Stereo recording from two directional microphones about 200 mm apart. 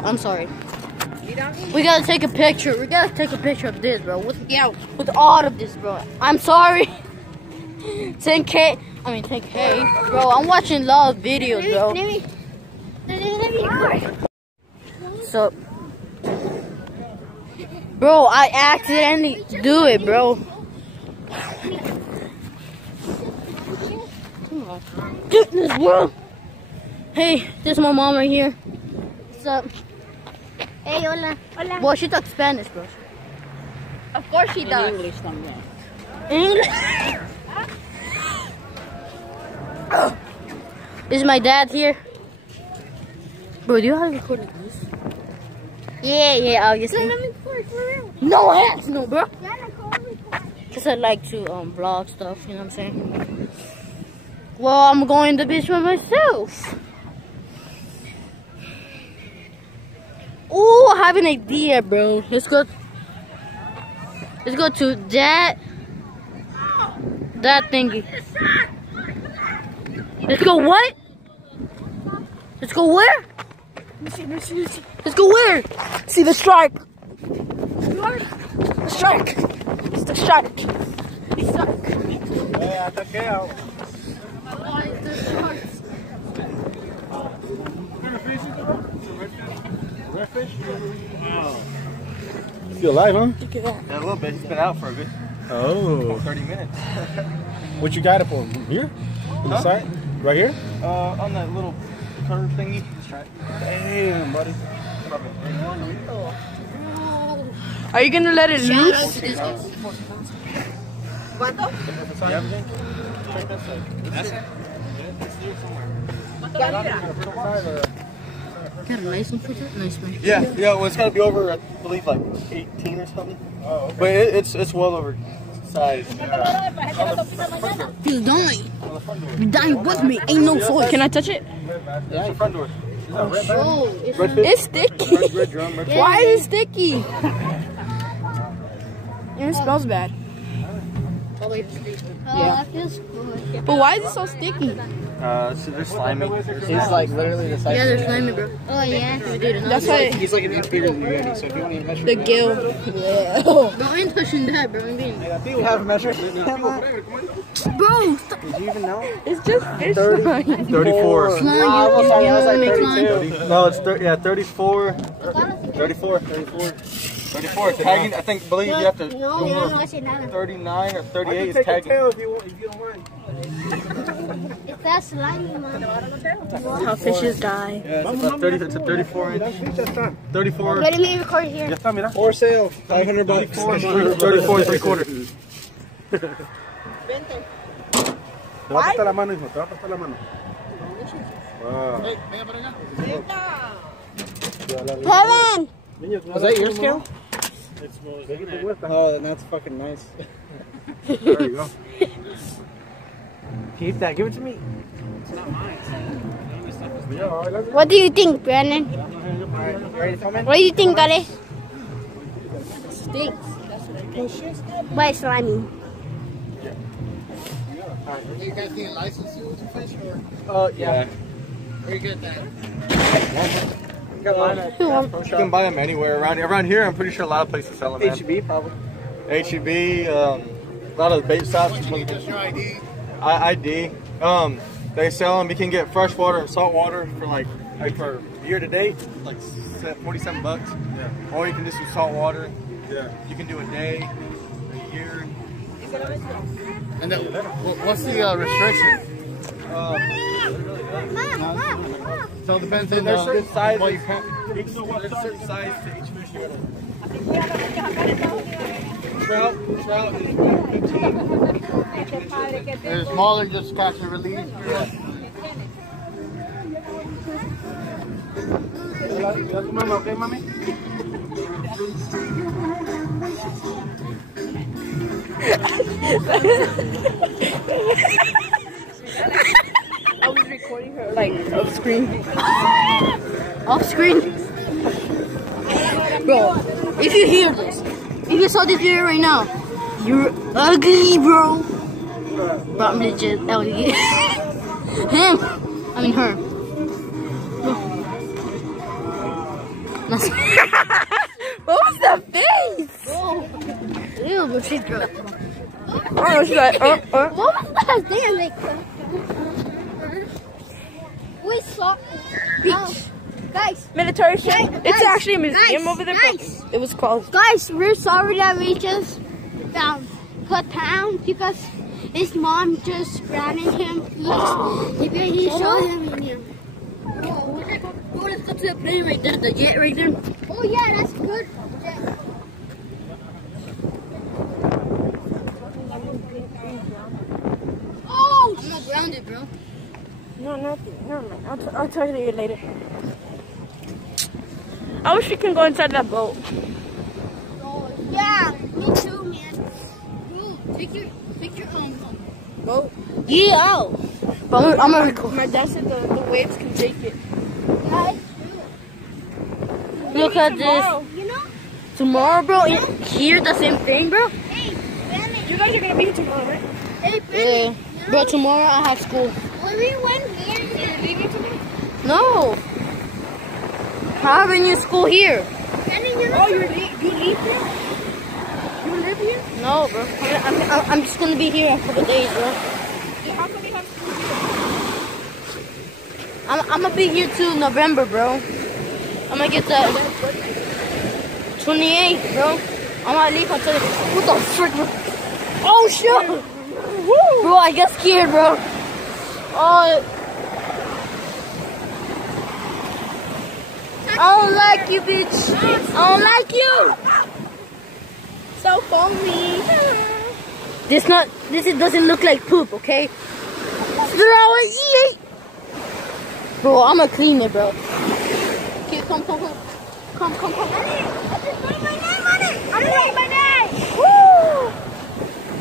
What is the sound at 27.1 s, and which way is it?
Speech, 5° right (ahead or behind).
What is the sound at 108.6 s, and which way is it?
A woman's voice, 35° right (ahead or behind).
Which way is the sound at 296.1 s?
10° right (ahead or behind).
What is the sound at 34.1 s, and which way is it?
Speech, 35° right (ahead or behind).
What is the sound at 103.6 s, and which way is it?
Vehicle, 30° left (ahead or behind).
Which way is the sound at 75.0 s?
25° right (ahead or behind).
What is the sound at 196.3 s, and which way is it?
A child's voice, 30° left (ahead or behind).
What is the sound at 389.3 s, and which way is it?
Speech, centre (ahead or behind).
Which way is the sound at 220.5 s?
15° left (ahead or behind).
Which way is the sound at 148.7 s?
40° left (ahead or behind).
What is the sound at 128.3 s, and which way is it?
Speech, 45° right (ahead or behind).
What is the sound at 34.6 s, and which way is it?
Speech, 25° right (ahead or behind).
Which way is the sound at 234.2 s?
5° right (ahead or behind).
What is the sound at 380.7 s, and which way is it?
Speech, 10° right (ahead or behind).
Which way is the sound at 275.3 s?
15° right (ahead or behind).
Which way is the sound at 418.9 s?
20° left (ahead or behind).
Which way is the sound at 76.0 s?
15° right (ahead or behind).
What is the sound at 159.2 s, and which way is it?
Speech, 15° right (ahead or behind).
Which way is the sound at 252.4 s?
45° left (ahead or behind).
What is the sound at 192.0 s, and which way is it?
Speech, 30° right (ahead or behind).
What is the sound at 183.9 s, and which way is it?
Speech, 20° right (ahead or behind).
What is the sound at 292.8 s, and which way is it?
Speech, 5° right (ahead or behind).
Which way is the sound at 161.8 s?
30° left (ahead or behind).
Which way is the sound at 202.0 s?
5° left (ahead or behind).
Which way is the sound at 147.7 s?
55° right (ahead or behind).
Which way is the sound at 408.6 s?
35° right (ahead or behind).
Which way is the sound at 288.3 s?
15° right (ahead or behind).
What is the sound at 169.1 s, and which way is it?
Speech, 30° left (ahead or behind).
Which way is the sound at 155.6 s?
15° left (ahead or behind).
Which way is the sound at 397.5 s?
5° right (ahead or behind).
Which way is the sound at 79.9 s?
5° right (ahead or behind).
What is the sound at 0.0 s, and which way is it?
Speech, 30° left (ahead or behind).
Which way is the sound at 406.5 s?
25° left (ahead or behind).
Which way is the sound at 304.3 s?
40° right (ahead or behind).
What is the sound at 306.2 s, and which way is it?
Speech, 15° right (ahead or behind).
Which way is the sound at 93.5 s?
20° right (ahead or behind).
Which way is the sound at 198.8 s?
40° left (ahead or behind).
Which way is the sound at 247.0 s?
55° left (ahead or behind).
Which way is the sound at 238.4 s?
10° right (ahead or behind).